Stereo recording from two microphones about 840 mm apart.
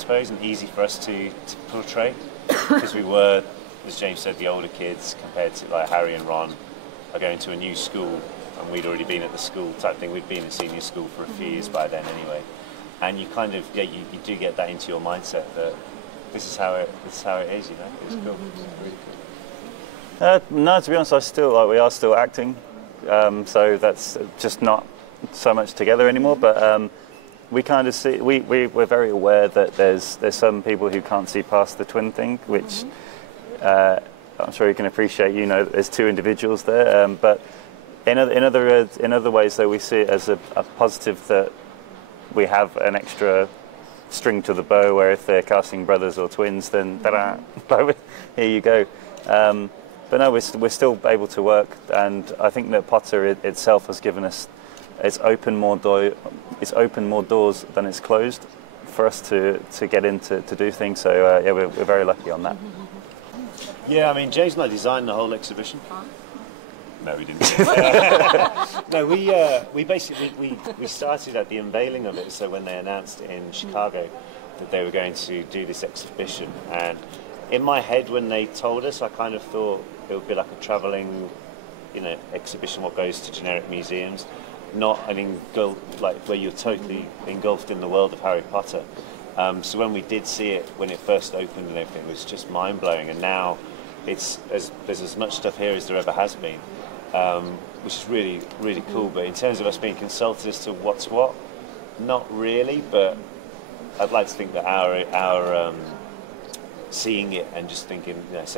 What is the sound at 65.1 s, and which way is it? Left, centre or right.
Speech, left.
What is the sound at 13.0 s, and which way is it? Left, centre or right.
Speech, left.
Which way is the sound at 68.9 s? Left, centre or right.
Left.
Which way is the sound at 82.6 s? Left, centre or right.
Left.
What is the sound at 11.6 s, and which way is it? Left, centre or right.
Speech, left.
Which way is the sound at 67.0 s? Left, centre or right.
Left.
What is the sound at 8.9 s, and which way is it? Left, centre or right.
Speech, left.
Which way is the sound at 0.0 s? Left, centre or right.
Left.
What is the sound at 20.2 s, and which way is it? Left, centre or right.
Speech, right.